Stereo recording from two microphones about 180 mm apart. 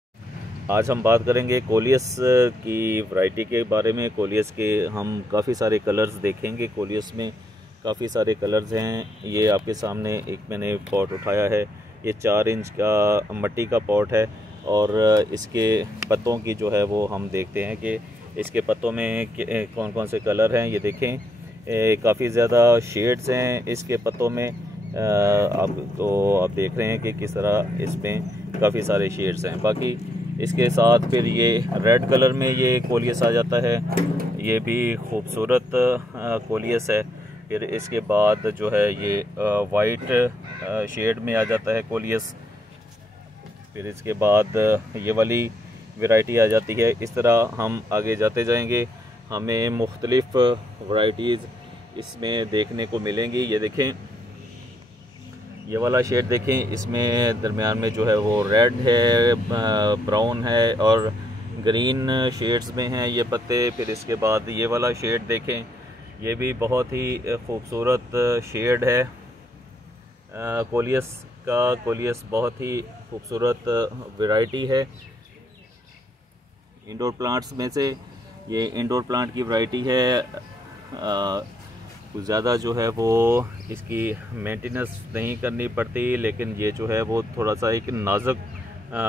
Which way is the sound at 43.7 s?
15° right (ahead or behind).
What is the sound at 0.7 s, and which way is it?
Speech, 15° right (ahead or behind).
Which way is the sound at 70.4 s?
15° right (ahead or behind).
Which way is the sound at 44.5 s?
15° right (ahead or behind).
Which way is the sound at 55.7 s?
15° right (ahead or behind).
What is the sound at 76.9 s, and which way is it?
Speech, 20° right (ahead or behind).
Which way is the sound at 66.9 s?
15° right (ahead or behind).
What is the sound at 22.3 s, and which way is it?
Speech, 15° right (ahead or behind).